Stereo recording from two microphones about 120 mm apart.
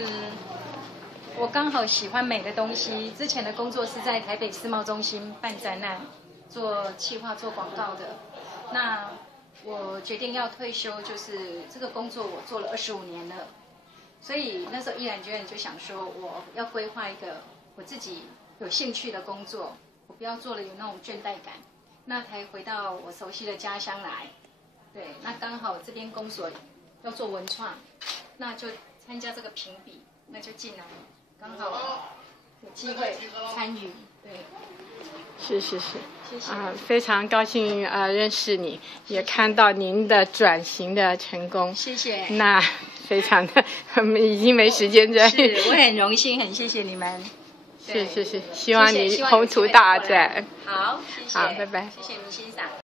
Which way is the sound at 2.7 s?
25° right (ahead or behind).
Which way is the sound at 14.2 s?
25° right (ahead or behind).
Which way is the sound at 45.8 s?
80° left.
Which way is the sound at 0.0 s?
40° right (ahead or behind).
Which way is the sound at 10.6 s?
30° right (ahead or behind).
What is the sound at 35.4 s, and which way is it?
Speech, 10° right (ahead or behind).